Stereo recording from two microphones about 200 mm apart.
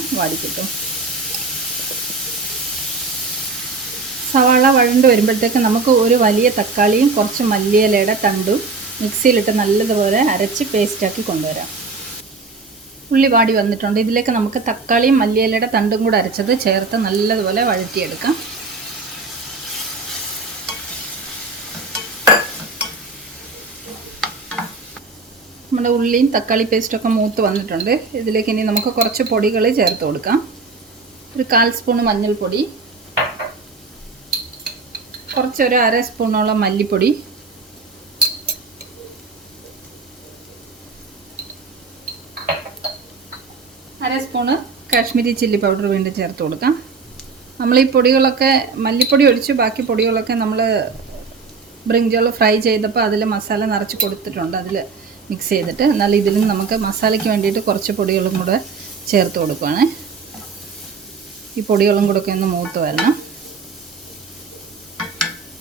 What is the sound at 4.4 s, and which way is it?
A woman's voice, 45° right (ahead or behind).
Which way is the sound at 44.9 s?
50° right (ahead or behind).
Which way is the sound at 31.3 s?
45° right (ahead or behind).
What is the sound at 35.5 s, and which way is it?
A woman's voice, 45° right (ahead or behind).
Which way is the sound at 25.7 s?
40° right (ahead or behind).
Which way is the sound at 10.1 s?
40° right (ahead or behind).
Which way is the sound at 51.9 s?
50° right (ahead or behind).